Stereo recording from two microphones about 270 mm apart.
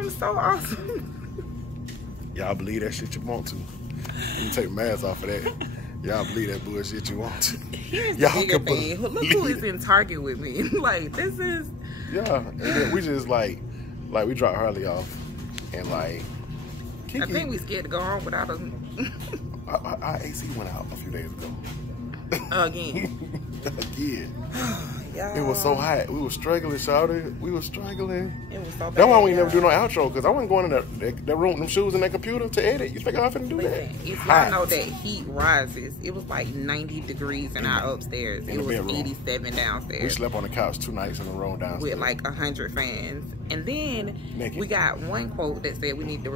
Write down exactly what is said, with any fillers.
It's so awesome. Y'all believe that shit you want to. You take mask off of that. Y'all believe that bullshit you want to. Here's the bigger thing. Look who is in Target with me. Like, this is... Yeah. And then we just, like, like, we dropped Harley off. And, like... Kiki, I think we scared to go home without them. our, our A C went out a few days ago. Again. Again. Yeah. It was so hot. We were struggling, shouted. We were struggling. It was so bad. That's why we never do no outro, because I wasn't going in that, that, that room with them shoes and that computer to edit. You think I'm finna do Listen, that? If y'all know that heat rises, it was like ninety degrees in, in our upstairs. It was eighty-seven downstairs. We slept on the couch two nights in a row downstairs. With like one hundred fans. And then Naked. We got one quote that said we need to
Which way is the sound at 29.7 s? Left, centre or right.
Centre.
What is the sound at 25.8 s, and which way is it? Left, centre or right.
Speech, centre.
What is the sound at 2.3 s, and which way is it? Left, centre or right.
Speech, centre.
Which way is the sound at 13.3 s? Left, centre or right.
Centre.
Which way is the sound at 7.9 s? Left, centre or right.
Right.